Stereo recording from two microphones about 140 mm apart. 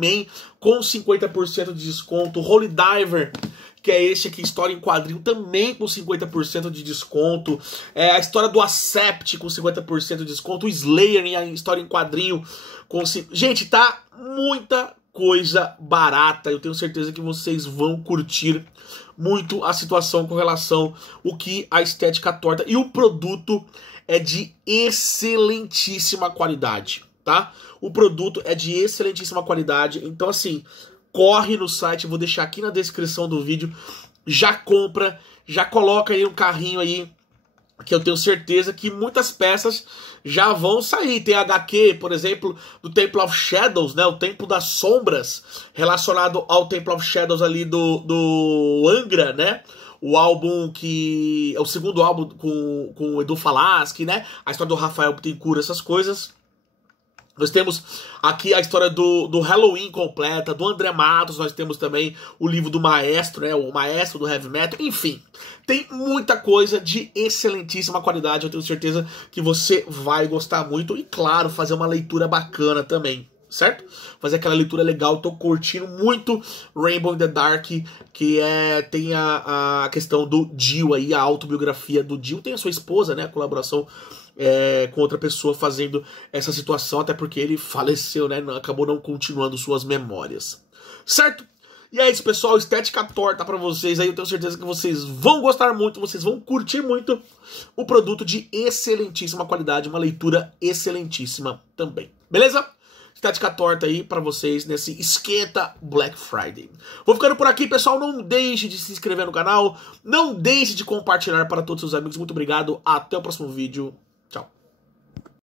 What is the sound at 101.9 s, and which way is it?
A man's voice, 35° right (ahead or behind).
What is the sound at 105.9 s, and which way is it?
Speech, 30° right (ahead or behind).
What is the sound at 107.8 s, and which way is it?
Speech, centre (ahead or behind).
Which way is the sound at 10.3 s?
5° right (ahead or behind).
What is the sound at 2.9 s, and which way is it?
Speech, 45° right (ahead or behind).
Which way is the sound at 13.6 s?
35° right (ahead or behind).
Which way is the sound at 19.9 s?
Centre (ahead or behind).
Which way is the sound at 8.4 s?
40° right (ahead or behind).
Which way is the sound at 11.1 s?
40° right (ahead or behind).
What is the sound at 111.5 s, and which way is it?
Speech, centre (ahead or behind).